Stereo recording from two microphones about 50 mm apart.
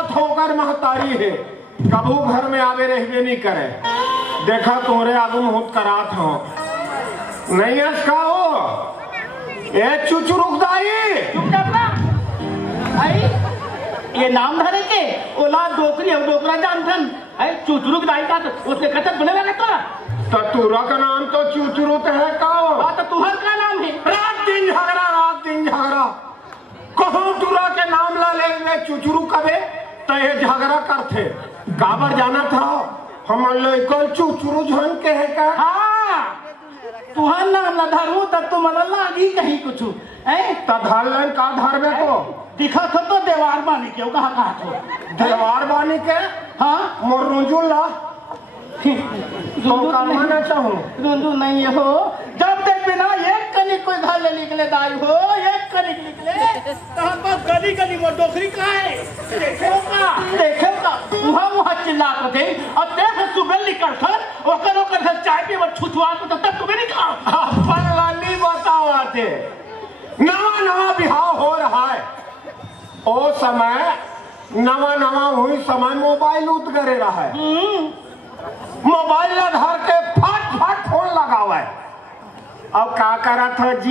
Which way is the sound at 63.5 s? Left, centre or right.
Right.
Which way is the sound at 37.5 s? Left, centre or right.
Right.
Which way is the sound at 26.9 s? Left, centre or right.
Right.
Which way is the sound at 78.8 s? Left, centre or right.
Right.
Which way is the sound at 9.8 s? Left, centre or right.
Right.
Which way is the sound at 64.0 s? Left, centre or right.
Right.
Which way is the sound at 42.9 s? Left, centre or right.
Right.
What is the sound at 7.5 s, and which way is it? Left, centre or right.
A man's voice, right.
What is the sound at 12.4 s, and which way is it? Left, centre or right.
Music, right.